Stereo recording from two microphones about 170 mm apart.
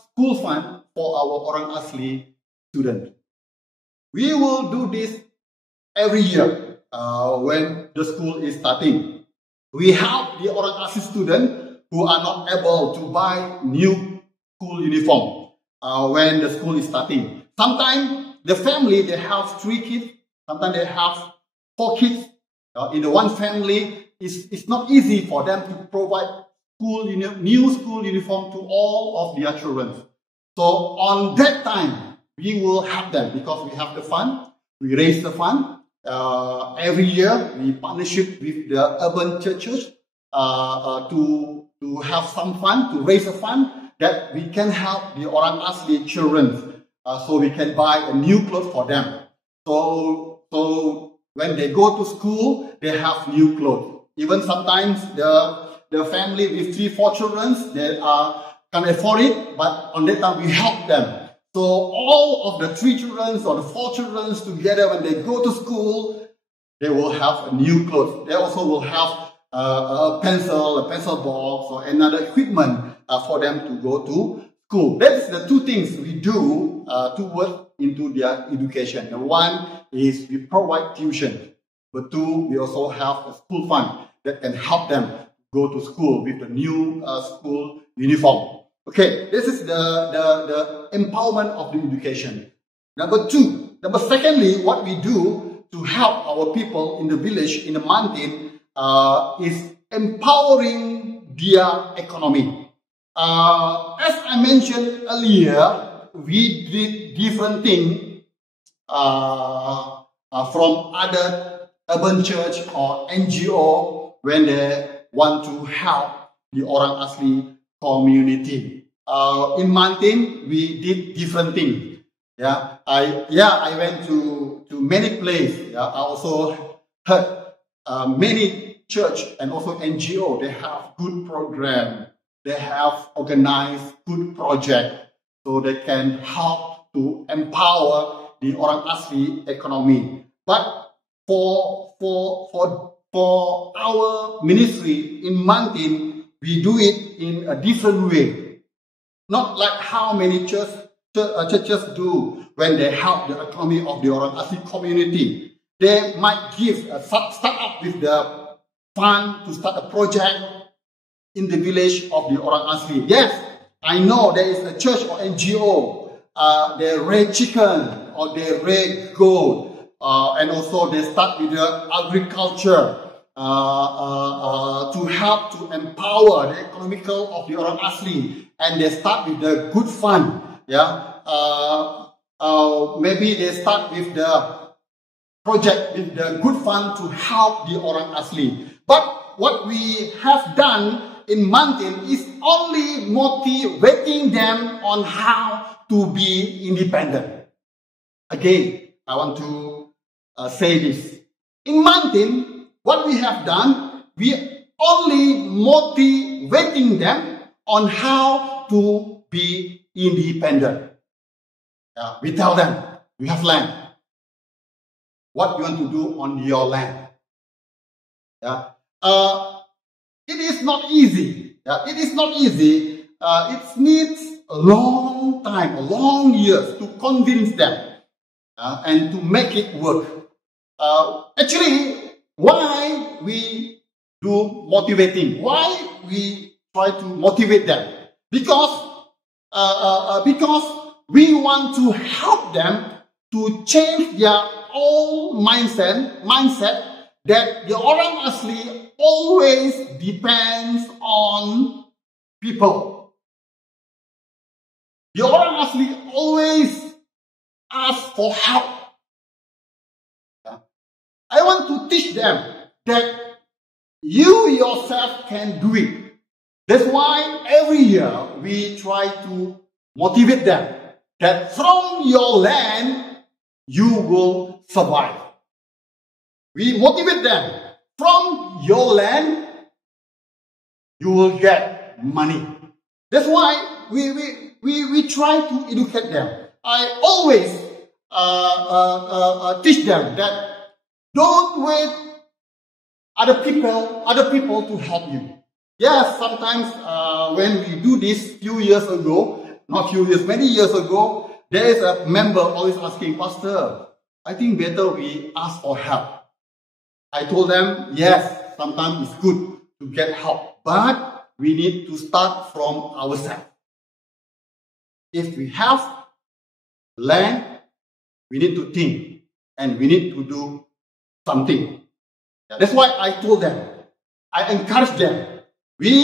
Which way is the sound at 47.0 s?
5° right (ahead or behind).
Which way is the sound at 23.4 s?
Centre (ahead or behind).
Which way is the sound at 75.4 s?
Centre (ahead or behind).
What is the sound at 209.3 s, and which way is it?
Music, centre (ahead or behind).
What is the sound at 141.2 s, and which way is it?
A man's voice, 5° left (ahead or behind).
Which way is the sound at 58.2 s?
Centre (ahead or behind).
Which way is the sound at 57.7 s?
15° right (ahead or behind).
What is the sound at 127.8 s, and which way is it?
A man's voice, centre (ahead or behind).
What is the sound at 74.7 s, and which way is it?
Speech, 10° right (ahead or behind).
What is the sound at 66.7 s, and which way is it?
A man's voice, centre (ahead or behind).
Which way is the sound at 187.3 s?
Centre (ahead or behind).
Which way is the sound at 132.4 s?
10° right (ahead or behind).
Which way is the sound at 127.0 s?
10° right (ahead or behind).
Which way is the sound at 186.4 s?
20° left (ahead or behind).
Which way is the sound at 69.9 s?
Centre (ahead or behind).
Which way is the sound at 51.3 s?
Centre (ahead or behind).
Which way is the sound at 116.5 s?
Centre (ahead or behind).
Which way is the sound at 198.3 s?
5° right (ahead or behind).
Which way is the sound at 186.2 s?
5° left (ahead or behind).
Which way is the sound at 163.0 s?
Centre (ahead or behind).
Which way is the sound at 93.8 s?
5° right (ahead or behind).